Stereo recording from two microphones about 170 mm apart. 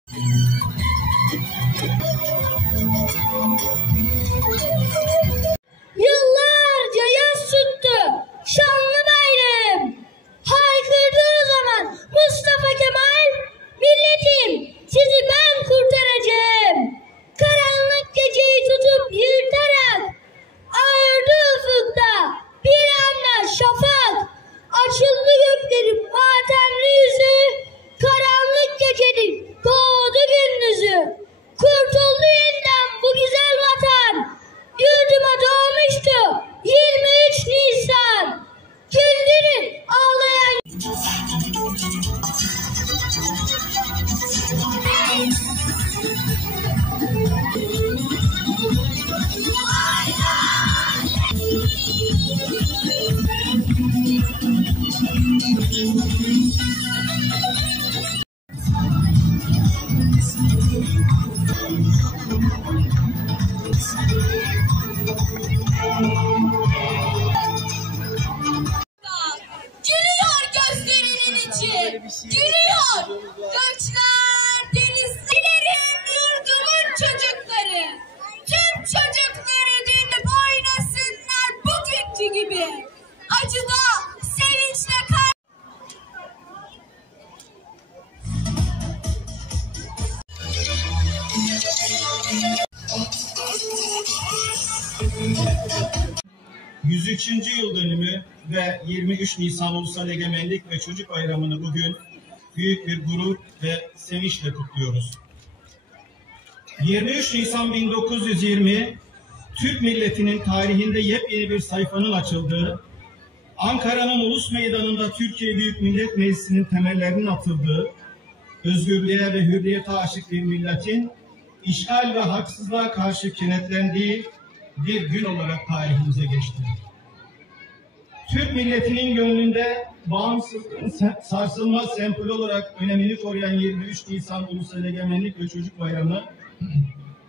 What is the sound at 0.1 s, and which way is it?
Music, 55° right (ahead or behind).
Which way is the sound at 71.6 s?
25° right (ahead or behind).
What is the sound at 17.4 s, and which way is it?
Child singing, 90° right.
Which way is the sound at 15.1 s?
85° right.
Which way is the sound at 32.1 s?
90° right.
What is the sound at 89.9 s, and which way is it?
Music, 30° right (ahead or behind).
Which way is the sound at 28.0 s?
90° right.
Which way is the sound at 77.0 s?
35° right (ahead or behind).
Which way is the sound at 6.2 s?
80° right.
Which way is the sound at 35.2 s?
80° right.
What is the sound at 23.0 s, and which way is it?
Child singing, 90° right.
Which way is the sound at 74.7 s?
30° right (ahead or behind).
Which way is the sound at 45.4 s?
65° right (ahead or behind).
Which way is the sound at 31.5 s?
80° right.